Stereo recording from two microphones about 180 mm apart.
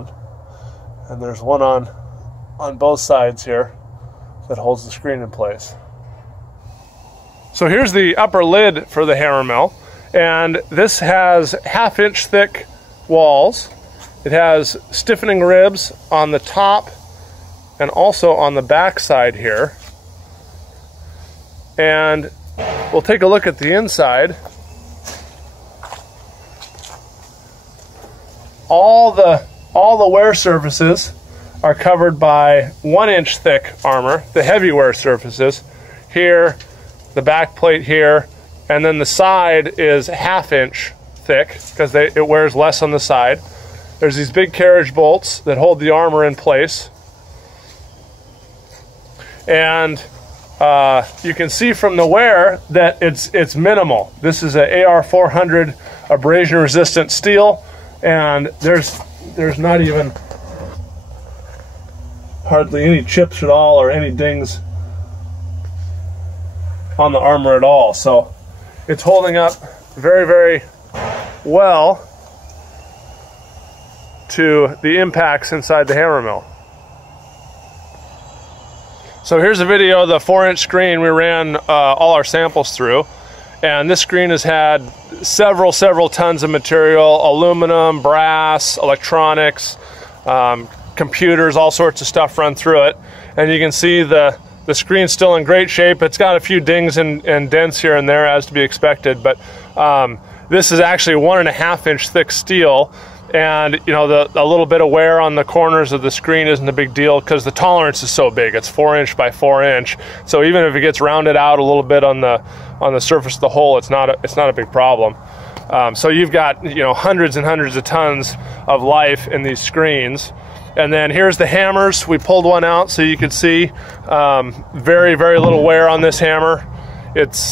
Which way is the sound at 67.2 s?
10° left (ahead or behind).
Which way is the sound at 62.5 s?
30° left (ahead or behind).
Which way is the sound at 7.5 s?
10° left (ahead or behind).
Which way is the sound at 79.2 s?
Centre (ahead or behind).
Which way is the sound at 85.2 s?
Centre (ahead or behind).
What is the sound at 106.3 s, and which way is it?
Speech, centre (ahead or behind).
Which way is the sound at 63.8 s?
20° left (ahead or behind).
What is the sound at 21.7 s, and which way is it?
Speech, 10° left (ahead or behind).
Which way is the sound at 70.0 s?
5° left (ahead or behind).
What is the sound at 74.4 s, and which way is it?
Speech, 10° left (ahead or behind).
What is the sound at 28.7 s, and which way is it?
Speech, 5° left (ahead or behind).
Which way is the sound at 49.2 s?
Centre (ahead or behind).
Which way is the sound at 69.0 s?
20° left (ahead or behind).